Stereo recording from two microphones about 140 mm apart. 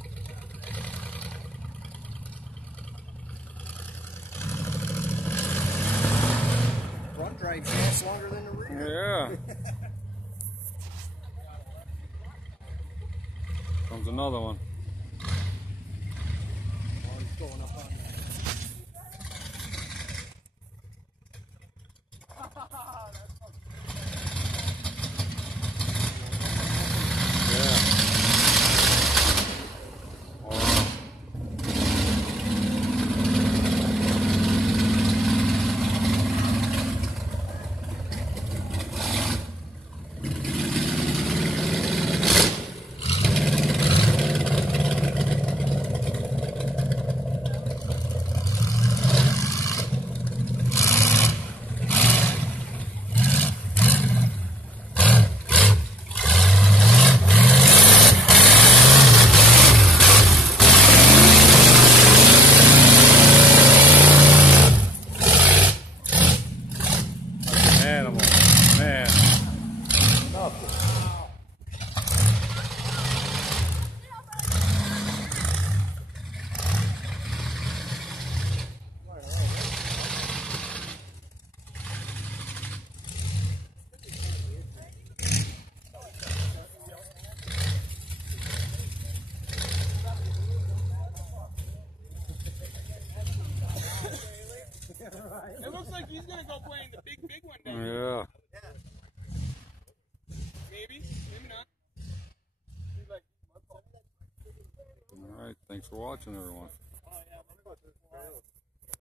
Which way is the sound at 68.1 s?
10° right (ahead or behind).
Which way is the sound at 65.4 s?
10° right (ahead or behind).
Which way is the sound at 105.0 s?
15° left (ahead or behind).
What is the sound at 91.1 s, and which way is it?
Vehicle, 40° right (ahead or behind).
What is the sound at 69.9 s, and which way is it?
Roar, 10° right (ahead or behind).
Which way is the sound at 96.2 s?
40° left (ahead or behind).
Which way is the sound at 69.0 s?
10° right (ahead or behind).